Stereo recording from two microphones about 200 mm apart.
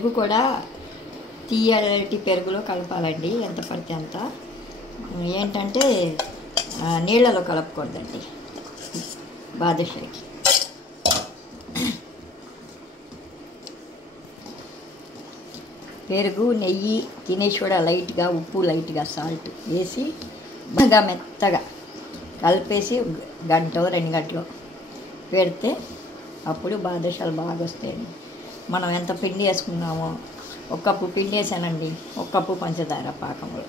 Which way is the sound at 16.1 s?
15° left (ahead or behind).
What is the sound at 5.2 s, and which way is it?
A woman's voice, 20° left (ahead or behind).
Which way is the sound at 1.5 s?
20° left (ahead or behind).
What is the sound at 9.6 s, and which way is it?
Speech, 20° left (ahead or behind).